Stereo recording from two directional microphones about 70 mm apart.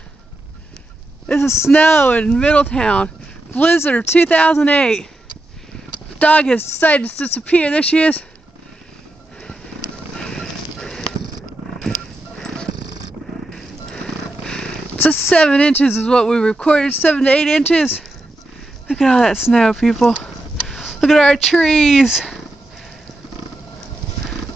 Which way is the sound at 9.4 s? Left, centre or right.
Centre.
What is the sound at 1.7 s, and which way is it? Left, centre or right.
Speech, left.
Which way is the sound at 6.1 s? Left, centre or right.
Centre.